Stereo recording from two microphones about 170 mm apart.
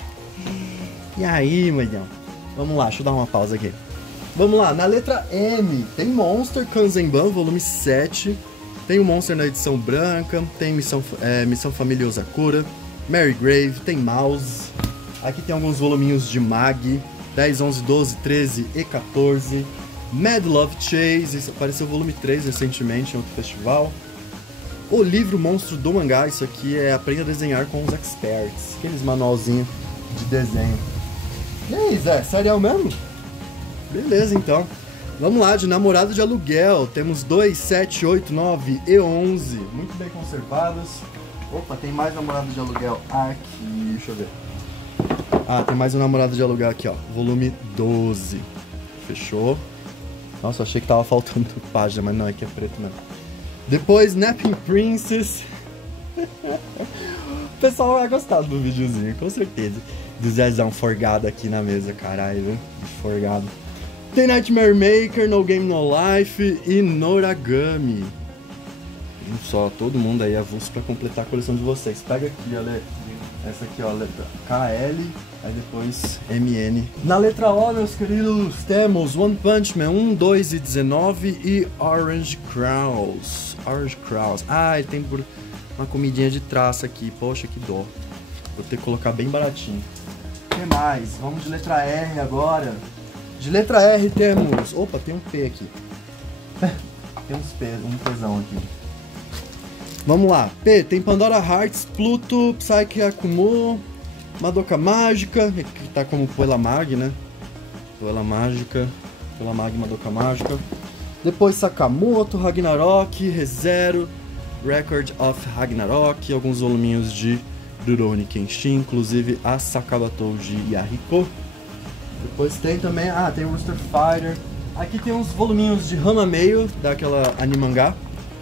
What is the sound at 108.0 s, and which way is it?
Speech, 55° left (ahead or behind).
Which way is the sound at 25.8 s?
55° left (ahead or behind).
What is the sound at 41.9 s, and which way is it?
Speech, 5° left (ahead or behind).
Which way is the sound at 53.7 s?
55° left (ahead or behind).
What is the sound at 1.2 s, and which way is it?
Speech, 50° left (ahead or behind).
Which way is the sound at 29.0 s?
25° left (ahead or behind).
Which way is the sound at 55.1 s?
40° left (ahead or behind).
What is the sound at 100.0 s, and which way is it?
Speech, 50° left (ahead or behind).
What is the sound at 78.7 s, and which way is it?
Speech, 30° left (ahead or behind).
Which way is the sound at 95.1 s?
40° left (ahead or behind).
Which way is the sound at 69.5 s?
50° left (ahead or behind).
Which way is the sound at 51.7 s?
45° left (ahead or behind).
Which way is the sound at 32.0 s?
30° left (ahead or behind).